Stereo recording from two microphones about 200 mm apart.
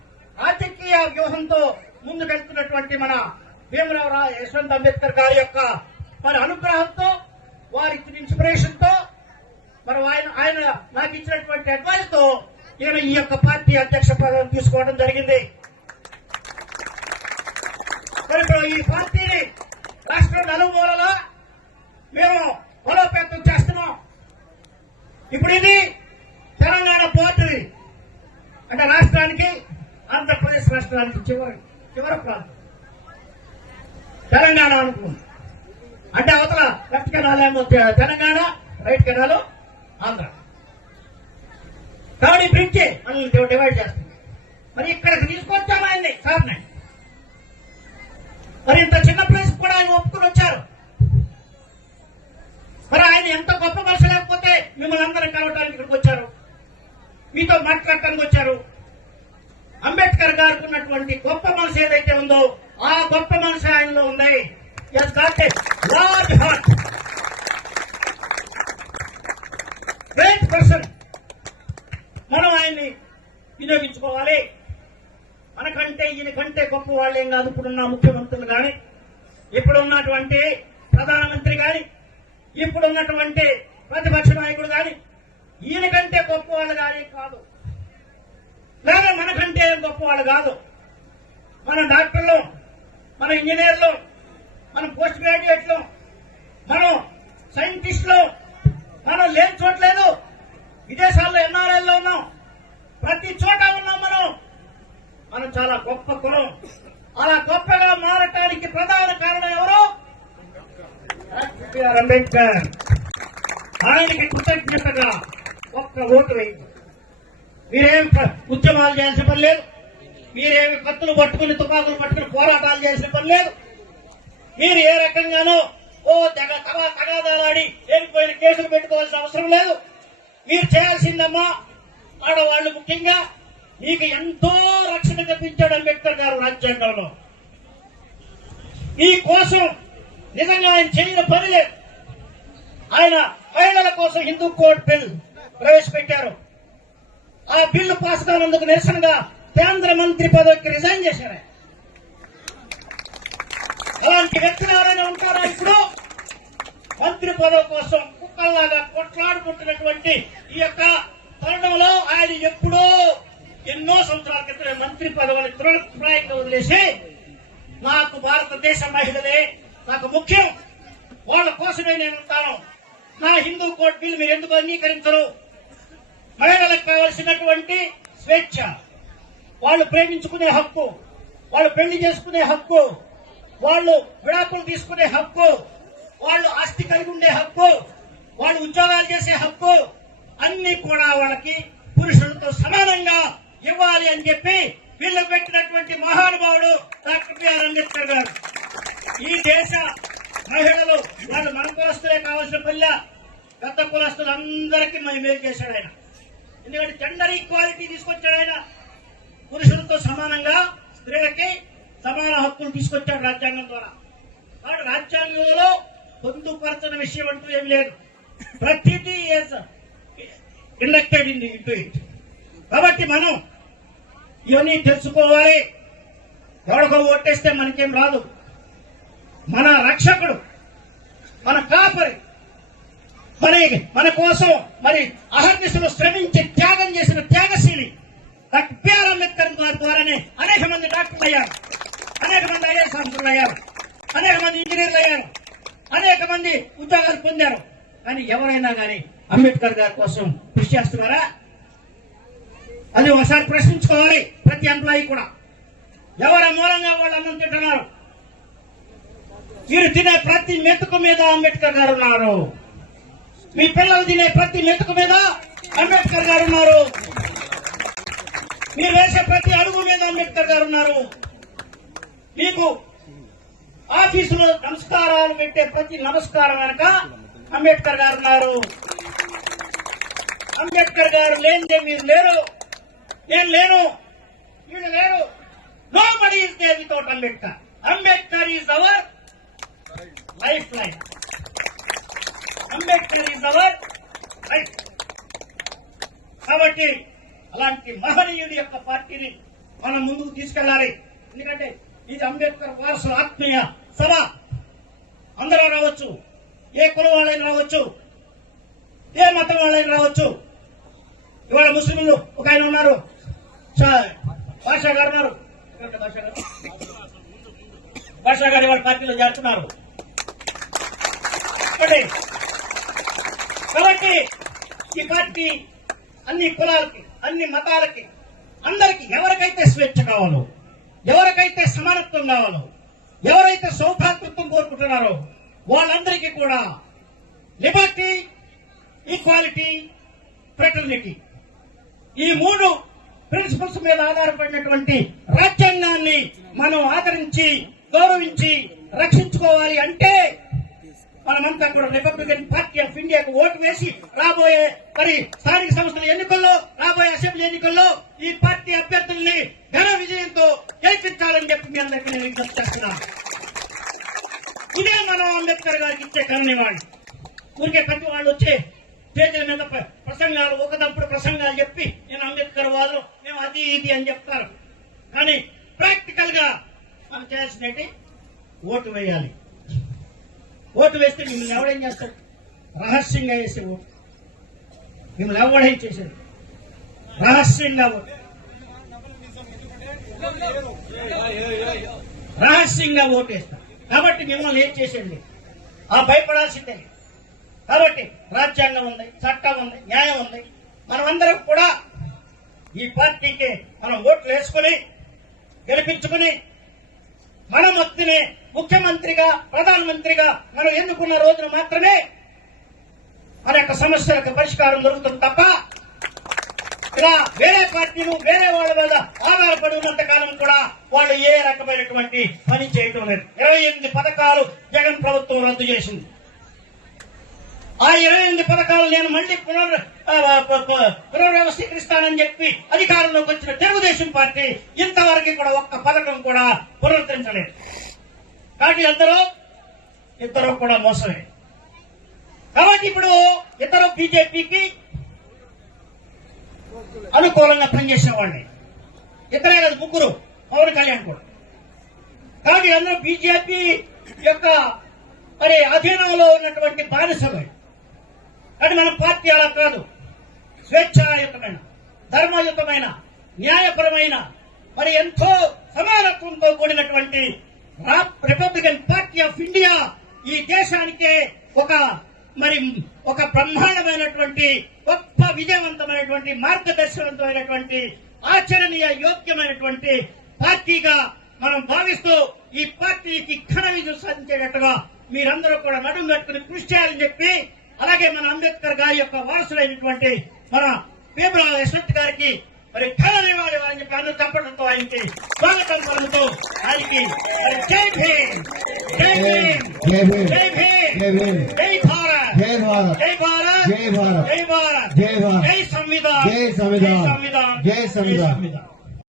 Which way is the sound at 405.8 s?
55° right (ahead or behind).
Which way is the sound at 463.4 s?
50° right (ahead or behind).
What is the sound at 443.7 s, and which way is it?
A man's voice, 50° right (ahead or behind).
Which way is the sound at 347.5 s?
55° right (ahead or behind).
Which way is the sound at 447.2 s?
55° right (ahead or behind).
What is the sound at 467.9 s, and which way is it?
A man's voice, 50° right (ahead or behind).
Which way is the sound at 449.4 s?
55° right (ahead or behind).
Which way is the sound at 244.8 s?
50° right (ahead or behind).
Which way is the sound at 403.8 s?
55° right (ahead or behind).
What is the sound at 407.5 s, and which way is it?
A man's voice, 55° right (ahead or behind).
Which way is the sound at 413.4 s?
55° right (ahead or behind).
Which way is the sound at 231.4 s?
50° right (ahead or behind).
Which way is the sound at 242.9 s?
50° right (ahead or behind).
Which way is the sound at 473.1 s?
50° right (ahead or behind).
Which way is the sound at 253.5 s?
45° right (ahead or behind).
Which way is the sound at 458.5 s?
50° right (ahead or behind).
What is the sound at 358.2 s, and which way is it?
A man's voice, 50° right (ahead or behind).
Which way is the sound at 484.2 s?
50° right (ahead or behind).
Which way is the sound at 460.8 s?
50° right (ahead or behind).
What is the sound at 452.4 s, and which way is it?
A man's voice, 55° right (ahead or behind).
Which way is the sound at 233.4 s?
55° right (ahead or behind).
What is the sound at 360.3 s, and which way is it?
A man's voice, 45° right (ahead or behind).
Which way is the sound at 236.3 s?
55° right (ahead or behind).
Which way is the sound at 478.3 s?
50° right (ahead or behind).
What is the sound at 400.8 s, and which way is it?
A man's voice, 50° right (ahead or behind).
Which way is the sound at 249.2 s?
45° right (ahead or behind).